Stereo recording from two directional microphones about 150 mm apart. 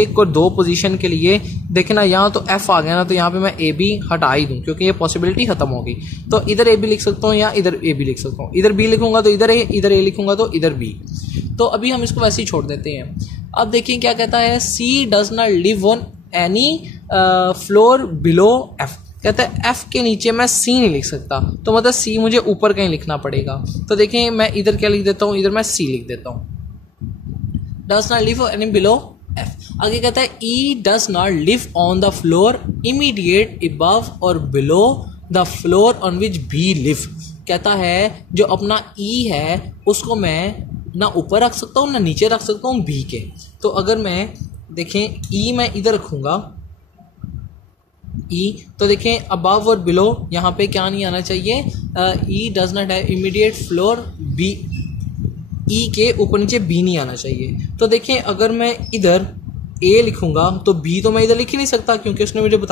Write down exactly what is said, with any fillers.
एक और दो पोजीशन के लिए देखें ना, यहाँ तो एफ आ गया ना, तो यहाँ पे मैं ए बी हटा ही दूँ क्योंकि ये पॉसिबिलिटी खत्म होगी। तो इधर ए बी लिख सकता हूँ या इधर ए बी लिख सकता हूँ, इधर बी लिखूंगा तो इधर ए, इधर ए लिखूंगा तो इधर बी। तो अभी हम इसको वैसे ही छोड़ देते हैं। अब देखिए क्या कहता है, सी does not live on any floor below F. कहता है एफ के नीचे मैं सी नहीं लिख सकता, तो मतलब सी मुझे ऊपर कहीं लिखना पड़ेगा। तो देखें मैं इधर क्या लिख देता हूँ, इधर मैं सी लिख देता हूँ, does not live any below F. आगे कहता है ई does not live on the floor immediate above और below the floor on which B live. कहता है जो अपना ई है उसको मैं ना ऊपर रख सकता हूँ ना नीचे रख सकता हूँ बी के। तो अगर मैं देखें ई मैं इधर रखूँगा ई, तो देखें अबव और बिलो यहाँ पे क्या नहीं आना चाहिए, ई does not have immediate floor B, ई के ऊपर नीचे बी नहीं आना चाहिए। तो देखें अगर मैं इधर ए लिखूंगा तो बी तो मैं इधर लिख ही नहीं सकता क्योंकि उसने मुझे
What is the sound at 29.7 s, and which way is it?
Speech, 55° left (ahead or behind).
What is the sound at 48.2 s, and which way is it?
Speech, 50° left (ahead or behind).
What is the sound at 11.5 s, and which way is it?
A woman's voice, 35° left (ahead or behind).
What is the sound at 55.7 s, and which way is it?
Speech, 50° left (ahead or behind).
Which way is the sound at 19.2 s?
5° left (ahead or behind).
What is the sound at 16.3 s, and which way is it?
Speech, 20° left (ahead or behind).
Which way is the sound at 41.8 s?
45° left (ahead or behind).